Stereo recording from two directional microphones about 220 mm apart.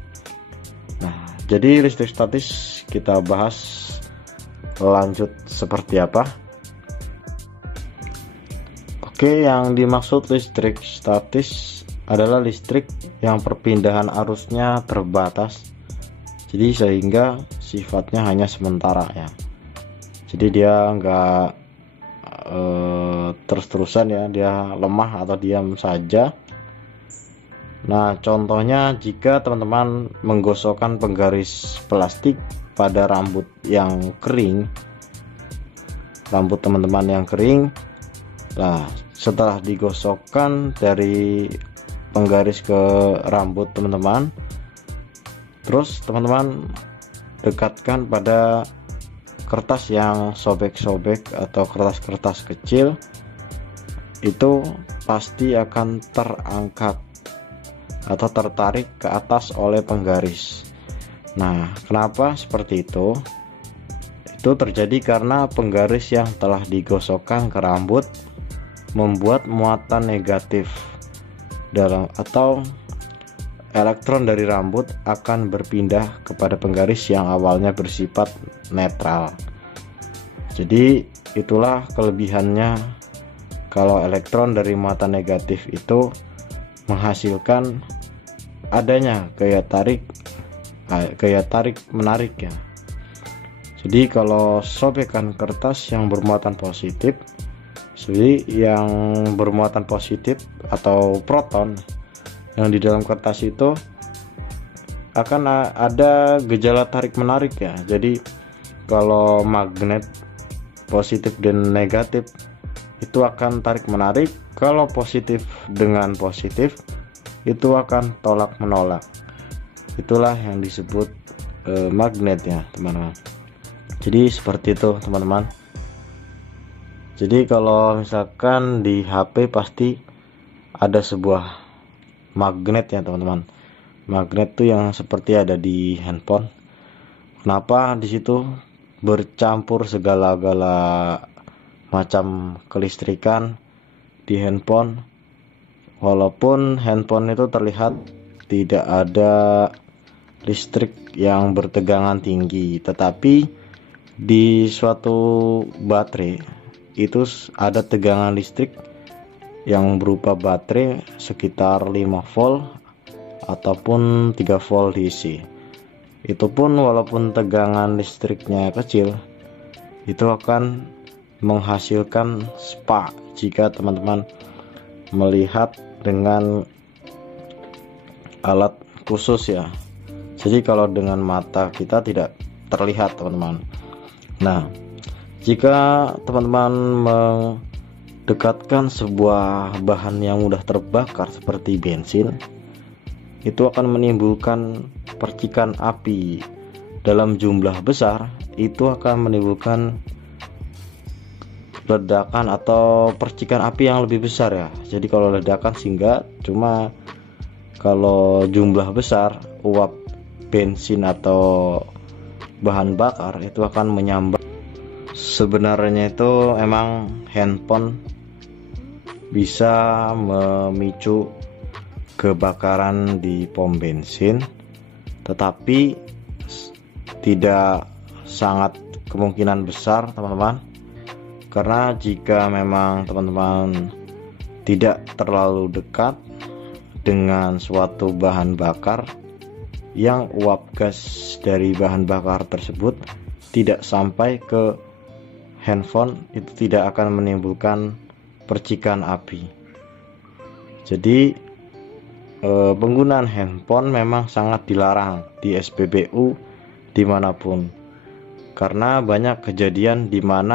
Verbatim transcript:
Nah, jadi listrik statis kita bahas lanjut seperti apa. Oke, yang dimaksud listrik statis adalah listrik yang perpindahan arusnya terbatas, jadi sehingga sifatnya hanya sementara ya. Jadi dia enggak e, terus-terusan ya, dia lemah atau diam saja. Nah, contohnya jika teman-teman menggosokkan penggaris plastik pada rambut yang kering, rambut teman-teman yang kering, nah setelah digosokkan dari penggaris ke rambut teman-teman, terus teman-teman dekatkan pada kertas yang sobek-sobek atau kertas-kertas kecil, itu pasti akan terangkat atau tertarik ke atas oleh penggaris. Nah, kenapa seperti itu? Itu terjadi karena penggaris yang telah digosokkan ke rambut membuat muatan negatif dalam atau elektron dari rambut akan berpindah kepada penggaris yang awalnya bersifat netral. Jadi itulah kelebihannya kalau elektron dari muatan negatif itu menghasilkan adanya gaya tarik gaya tarik menarik ya. Jadi kalau sobekan kertas yang bermuatan positif, jadi yang bermuatan positif atau proton yang di dalam kertas itu akan ada gejala tarik menarik ya. Jadi kalau magnet positif dan negatif itu akan tarik menarik, kalau positif dengan positif itu akan tolak menolak. Itulah yang disebut eh, magnet ya teman-teman. Jadi seperti itu teman-teman. Jadi kalau misalkan di H P pasti ada sebuah magnet ya teman-teman. Magnet tuh yang seperti ada di handphone. Kenapa di situ bercampur segala-gala macam kelistrikan di handphone? Walaupun handphone itu terlihat tidak ada listrik yang bertegangan tinggi, tetapi di suatu baterai itu ada tegangan listrik yang berupa baterai sekitar lima volt ataupun tiga volt D C. Itu pun walaupun tegangan listriknya kecil, itu akan menghasilkan spark jika teman-teman melihat dengan alat khusus ya. Jadi kalau dengan mata kita tidak terlihat teman-teman. Nah, jika teman-teman mendekatkan sebuah bahan yang mudah terbakar seperti bensin, itu akan menimbulkan percikan api dalam jumlah besar. Itu akan menimbulkan ledakan atau percikan api yang lebih besar ya. Jadi kalau ledakan sehingga cuma kalau jumlah besar uap bensin atau bahan bakar itu akan menyambar. Sebenarnya itu emang handphone bisa memicu kebakaran di pom bensin, tetapi tidak sangat kemungkinan besar teman-teman, karena jika memang teman-teman tidak terlalu dekat dengan suatu bahan bakar yang uap gas dari bahan bakar tersebut tidak sampai ke handphone, itu tidak akan menimbulkan percikan api. Jadi eh, penggunaan handphone memang sangat dilarang di S P B U dimanapun, karena banyak kejadian di mana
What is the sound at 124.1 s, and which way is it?
Speech, 30° left (ahead or behind).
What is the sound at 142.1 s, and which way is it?
Speech, 20° left (ahead or behind).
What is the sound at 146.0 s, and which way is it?
Speech, 25° left (ahead or behind).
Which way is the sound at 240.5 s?
30° left (ahead or behind).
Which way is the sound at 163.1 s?
Centre (ahead or behind).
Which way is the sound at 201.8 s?
25° left (ahead or behind).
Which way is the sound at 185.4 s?
25° left (ahead or behind).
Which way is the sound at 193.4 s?
30° left (ahead or behind).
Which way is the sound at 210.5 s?
25° left (ahead or behind).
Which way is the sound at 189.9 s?
20° left (ahead or behind).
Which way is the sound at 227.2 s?
25° left (ahead or behind).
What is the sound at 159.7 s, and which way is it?
Speech, 30° left (ahead or behind).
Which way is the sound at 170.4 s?
25° left (ahead or behind).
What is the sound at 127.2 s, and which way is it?
Speech, 25° left (ahead or behind).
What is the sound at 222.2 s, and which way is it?
A man's voice, 35° left (ahead or behind).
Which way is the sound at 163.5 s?
25° left (ahead or behind).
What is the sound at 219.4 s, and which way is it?
Speech, 35° left (ahead or behind).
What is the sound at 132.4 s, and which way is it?
Speech, 20° left (ahead or behind).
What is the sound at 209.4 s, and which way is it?
Speech, centre (ahead or behind).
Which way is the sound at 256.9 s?
35° left (ahead or behind).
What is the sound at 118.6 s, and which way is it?
Speech, 30° left (ahead or behind).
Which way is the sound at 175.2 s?
20° left (ahead or behind).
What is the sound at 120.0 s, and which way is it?
Speech, 30° left (ahead or behind).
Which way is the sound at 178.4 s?
25° left (ahead or behind).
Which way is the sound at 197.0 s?
25° left (ahead or behind).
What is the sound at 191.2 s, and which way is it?
Speech, 20° left (ahead or behind).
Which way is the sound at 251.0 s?
30° left (ahead or behind).